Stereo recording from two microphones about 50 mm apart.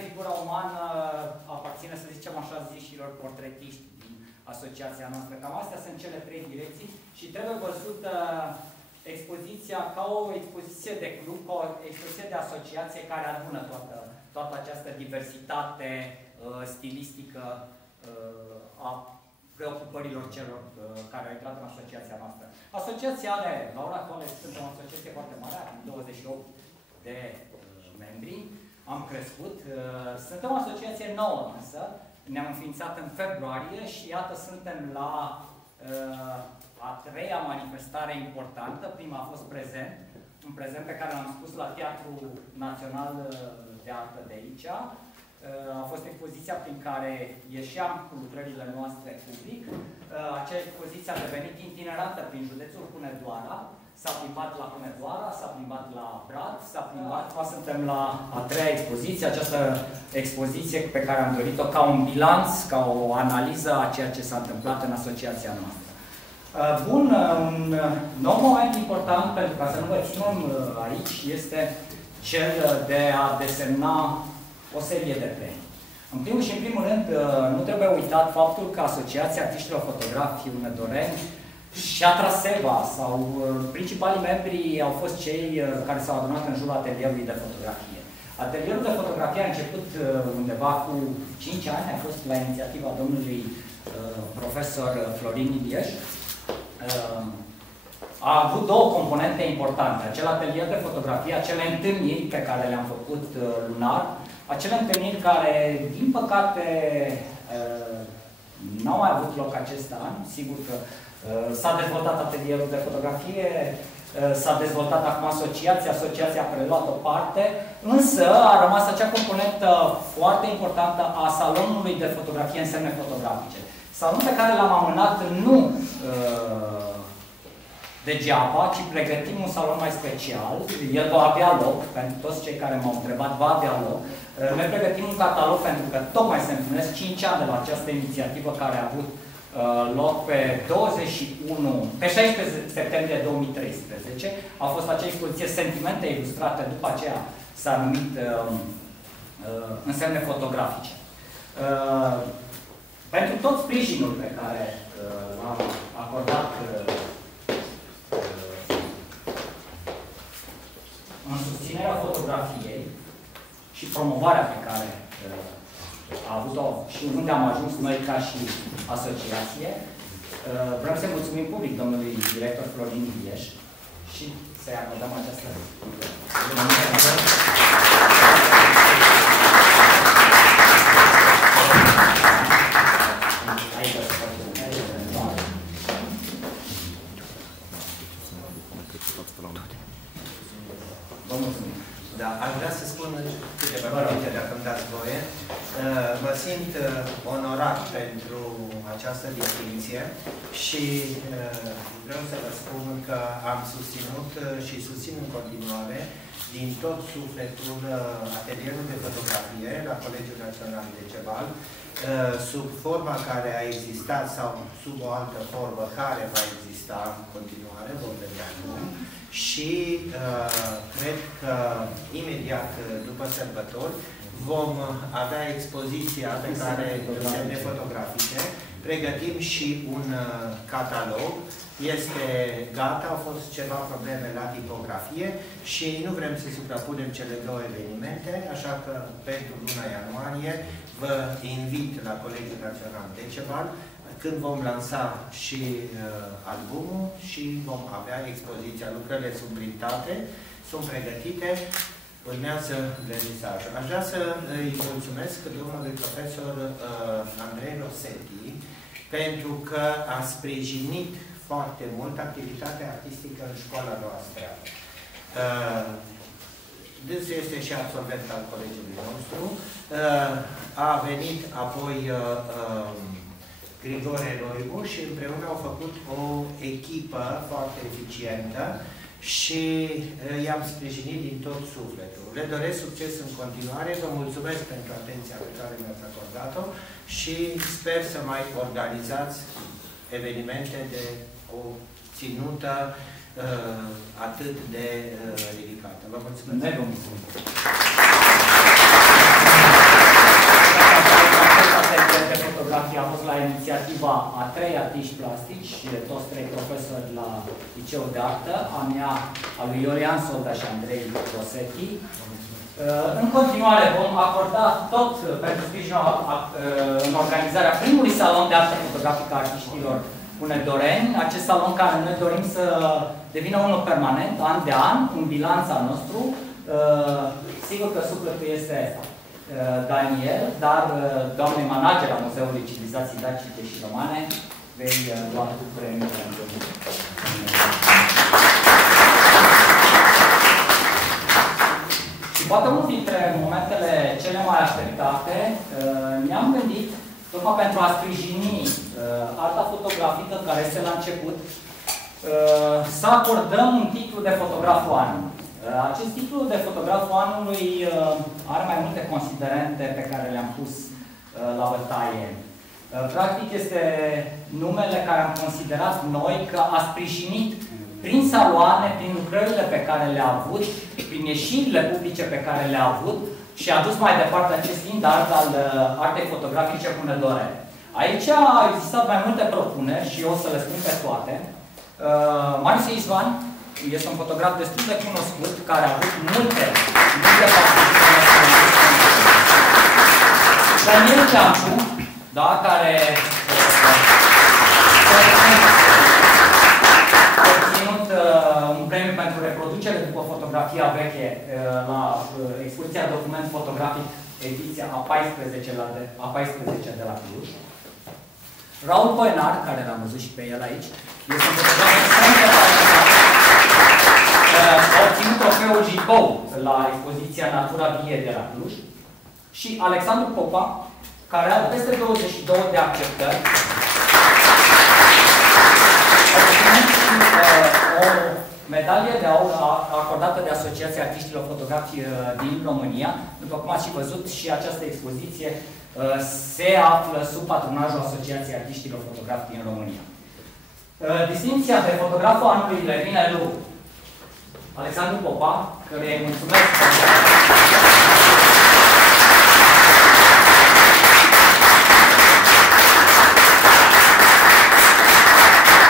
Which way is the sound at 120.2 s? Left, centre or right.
Centre.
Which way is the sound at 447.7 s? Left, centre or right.
Centre.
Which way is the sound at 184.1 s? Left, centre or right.
Centre.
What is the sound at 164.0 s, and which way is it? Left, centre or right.
A man's voice, centre.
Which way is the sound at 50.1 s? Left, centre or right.
Centre.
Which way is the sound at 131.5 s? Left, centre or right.
Centre.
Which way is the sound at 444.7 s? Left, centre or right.
Centre.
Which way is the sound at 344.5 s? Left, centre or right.
Centre.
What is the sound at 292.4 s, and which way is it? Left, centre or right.
Speech, centre.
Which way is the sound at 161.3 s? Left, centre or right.
Centre.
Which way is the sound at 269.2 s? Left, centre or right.
Centre.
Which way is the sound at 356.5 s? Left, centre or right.
Centre.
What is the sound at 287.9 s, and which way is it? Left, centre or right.
Speech, centre.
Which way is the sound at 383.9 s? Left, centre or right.
Centre.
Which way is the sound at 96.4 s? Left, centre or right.
Centre.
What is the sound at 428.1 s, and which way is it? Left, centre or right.
Speech, centre.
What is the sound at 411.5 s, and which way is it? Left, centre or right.
Applause, centre.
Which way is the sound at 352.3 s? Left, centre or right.
Centre.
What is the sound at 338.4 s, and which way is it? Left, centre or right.
Applause, centre.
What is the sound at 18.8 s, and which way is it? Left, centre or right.
A man's voice, centre.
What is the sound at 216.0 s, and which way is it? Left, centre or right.
A man's voice, centre.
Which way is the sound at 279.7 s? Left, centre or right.
Centre.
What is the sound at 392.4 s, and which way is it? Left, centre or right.
Speech, centre.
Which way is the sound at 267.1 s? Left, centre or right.
Centre.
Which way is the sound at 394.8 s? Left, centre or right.
Centre.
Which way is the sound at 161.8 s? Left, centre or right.
Centre.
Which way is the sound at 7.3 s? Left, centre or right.
Centre.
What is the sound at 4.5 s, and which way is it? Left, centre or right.
Speech, centre.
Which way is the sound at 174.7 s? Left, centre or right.
Centre.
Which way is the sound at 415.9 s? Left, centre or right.
Centre.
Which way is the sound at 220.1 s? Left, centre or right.
Centre.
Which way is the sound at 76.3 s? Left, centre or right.
Centre.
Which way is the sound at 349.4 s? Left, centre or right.
Centre.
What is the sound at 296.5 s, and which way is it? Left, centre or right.
Speech, centre.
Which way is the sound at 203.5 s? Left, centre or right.
Centre.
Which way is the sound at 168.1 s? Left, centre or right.
Centre.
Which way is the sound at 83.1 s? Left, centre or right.
Centre.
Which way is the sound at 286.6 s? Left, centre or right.
Centre.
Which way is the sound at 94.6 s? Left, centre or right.
Centre.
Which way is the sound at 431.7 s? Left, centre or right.
Centre.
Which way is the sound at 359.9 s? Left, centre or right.
Centre.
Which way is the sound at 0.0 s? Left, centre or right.
Centre.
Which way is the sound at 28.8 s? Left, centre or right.
Centre.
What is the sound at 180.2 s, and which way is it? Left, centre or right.
Applause, centre.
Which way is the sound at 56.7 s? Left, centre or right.
Centre.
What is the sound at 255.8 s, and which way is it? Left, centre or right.
Speech, centre.